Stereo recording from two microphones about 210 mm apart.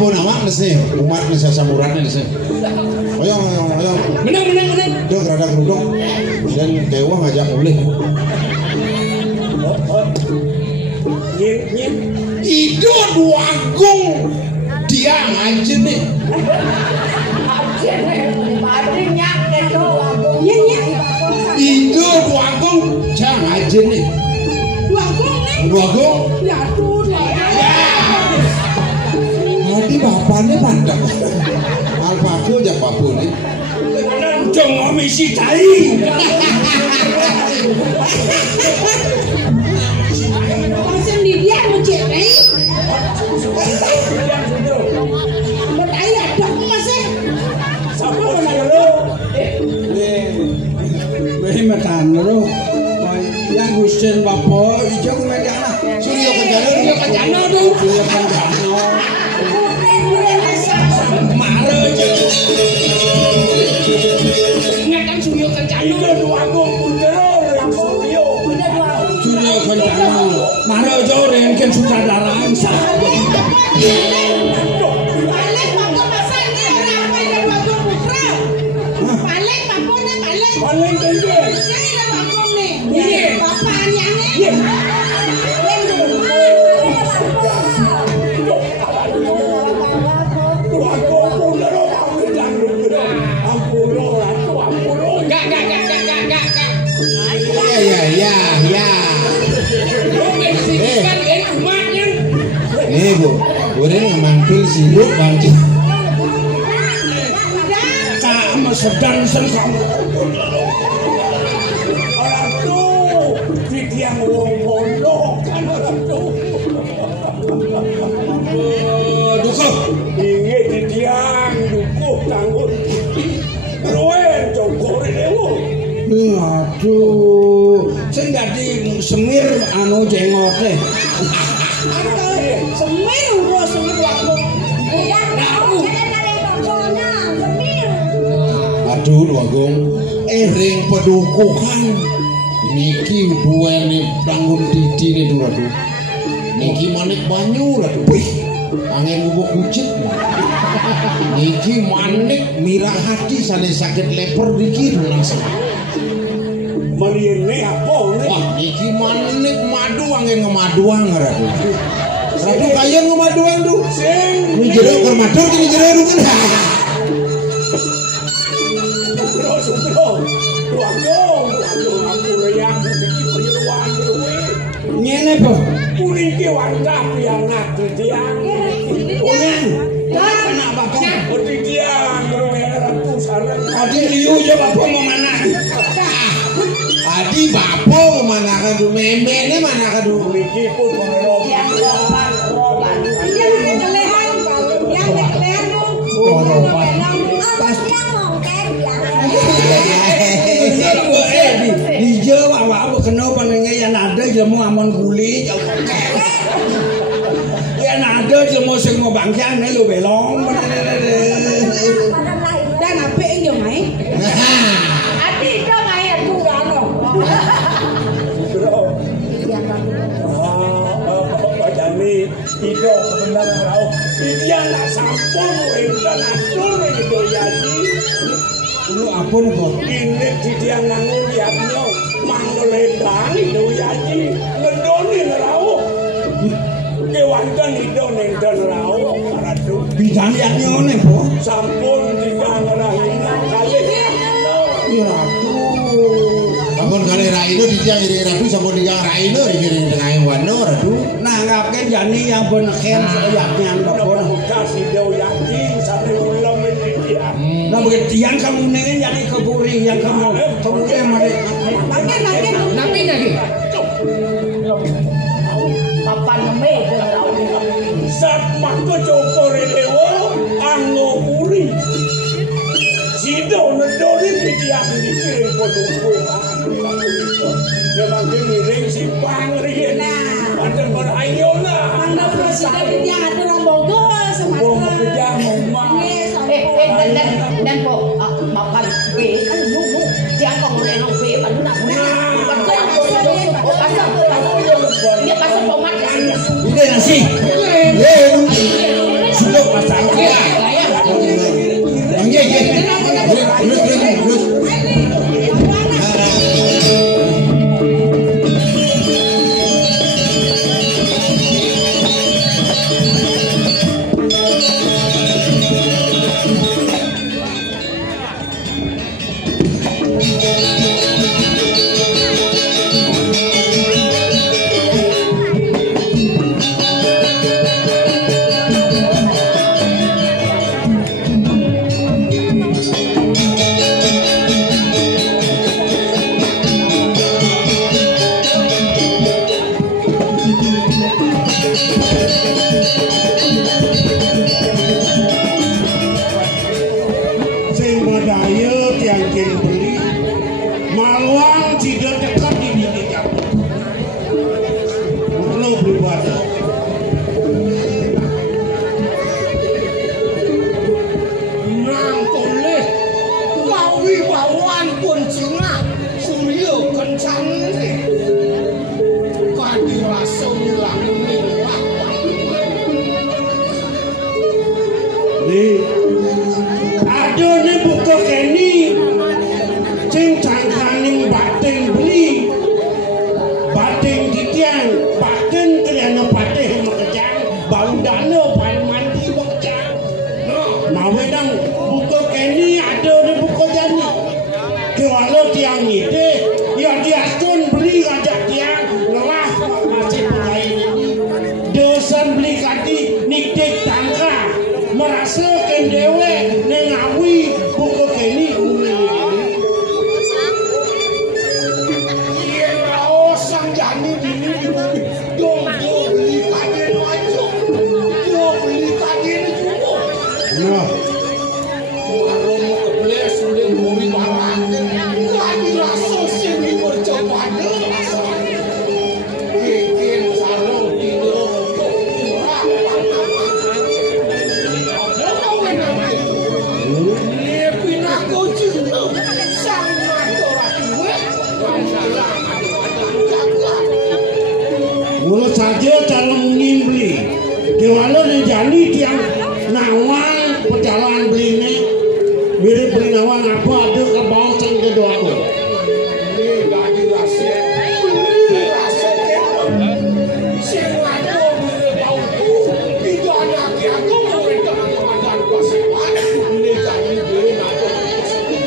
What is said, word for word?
pun awak nesih umat nesih samuran nesih ayo ayo menang menang menang dia gerada kerudung dan dewa ngajak boleh nyim nyim itu dua agung dia aja nih aja nih padi nyak itu agung nyim nyim itu dua agung jangan aja nih dua agung nih dua agung ya tuh tadi bapaknya pandang alpaku aja papu nih jong omisi tai pasang di dia mau cewek bertai ada masih sama mana lo nih makan lo yang gusten bapak hijau kemegang suryo kencana suryo kencana tuh suryo kencana marah ingatkan suryo kencana itu dua agung pundero yang suryo suryo kencana marah jauh dengan sutradara angsa balik papa pasang ini orang apa yang dua agung putra balik papa nih balik balik kencana ini dua agung nih iya papa anjane iya eh bu, boleh manggil sibuk banget. Kamu sedang sedang orang tuh di tiang wong pondok kan orang tuh. Dukuh, ini di tiang dukuh tanggung. Roen cokor ewo. Aduh, saya jadi semir anu jengotnya. Semir urus semir waktu. Aduh, Agung, eh ring pedukuhan. Niki dua nih tanggung didi nih dua tuh. Niki manik banyu lah tuh. Wih, angin bubuk kucit. Niki manik mirah hati sana sakit leper dikit langsung. Malirne apa nih? Wah, niki manik madu angin ngemaduang ratu. Ratu kaya ngemaduang tuh. Ini jeruk kermadur ini jeruk kan. Sugro sugro. Tuangong, tuangong aku yang bikin penyuluan dewe. Nyene po. Kuning ki wangkap yang nak tiang. Kuning. Kenapa bakal? Oti tiang dewe ratu sareng. Adi liu je bapak mau mana? Adi bapak mana kadu memene mana kadu niki pun roban roban roban yang kelehan yang kelehan oh roban pas ngomong kan eh di di Jawa awak kenapa nengnya yang ada jemu amon guli yang ada jemu semua bangkian lu belong dan apa yang mai adi itu mai aku gano Ido kebenaran rau, dia nak sampun, dia nak tur itu jadi. Lu apun kok? Ini dia nangul liatnya, manggil ledang itu jadi. Ngedoni rau. Kewanten itu nenten rawuh Ratu. Bidaniane ngene, Bu. Sampun dikangerahi kalih Ratu. Sampun kalih Raino dicang iri Ratu sampun dikang Raino iki tengah wano Ratu. Nanggapke jani yang beneken sayapnya ngepon kasih dew yakin sampai ulam dia. Nah begetian kamu nengen jadi keburi yang kamu kemudian mereka. Makin makin nanti lagi. Papan neme saat mako cokore dewa anggo puri sido nedori dikiak dikirim kodoko memang miring si pangri ada berayona mana presiden yang ada orang Bogor Sumatera kerja mama eh dan dan kok makan B kan nunggu siapa orang B baru nak dia pasang tomat ini nasi sudah pasang dia ya ya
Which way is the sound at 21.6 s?
45° right (ahead or behind).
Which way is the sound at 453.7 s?
45° right (ahead or behind).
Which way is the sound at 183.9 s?
45° right (ahead or behind).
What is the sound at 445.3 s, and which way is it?
Music, 45° right (ahead or behind).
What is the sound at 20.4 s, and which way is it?
Music, 45° right (ahead or behind).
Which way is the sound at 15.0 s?
45° right (ahead or behind).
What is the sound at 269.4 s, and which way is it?
Speech, 45° right (ahead or behind).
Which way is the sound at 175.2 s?
45° right (ahead or behind).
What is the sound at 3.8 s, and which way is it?
Music, 45° right (ahead or behind).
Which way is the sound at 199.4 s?
45° right (ahead or behind).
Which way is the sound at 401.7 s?
45° right (ahead or behind).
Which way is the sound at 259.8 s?
45° right (ahead or behind).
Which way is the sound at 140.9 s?
50° right (ahead or behind).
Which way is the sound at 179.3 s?
45° right (ahead or behind).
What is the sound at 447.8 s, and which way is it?
A man's voice, 45° right (ahead or behind).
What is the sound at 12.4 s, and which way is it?
Music, 45° right (ahead or behind).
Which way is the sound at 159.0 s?
45° right (ahead or behind).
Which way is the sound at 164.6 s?
45° right (ahead or behind).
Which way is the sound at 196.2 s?
45° right (ahead or behind).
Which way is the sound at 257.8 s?
45° right (ahead or behind).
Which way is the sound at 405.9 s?
45° right (ahead or behind).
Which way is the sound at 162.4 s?
45° right (ahead or behind).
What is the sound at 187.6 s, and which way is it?
Music, 45° right (ahead or behind).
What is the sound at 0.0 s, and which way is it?
Music, 45° right (ahead or behind).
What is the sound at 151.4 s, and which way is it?
A man's voice, 45° right (ahead or behind).